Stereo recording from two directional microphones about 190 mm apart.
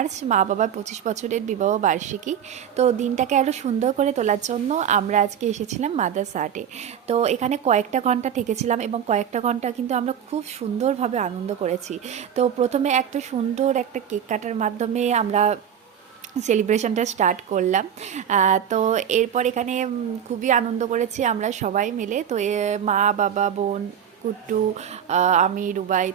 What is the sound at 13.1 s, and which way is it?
A woman's voice, 35° right (ahead or behind).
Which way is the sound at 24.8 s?
35° right (ahead or behind).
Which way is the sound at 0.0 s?
40° right (ahead or behind).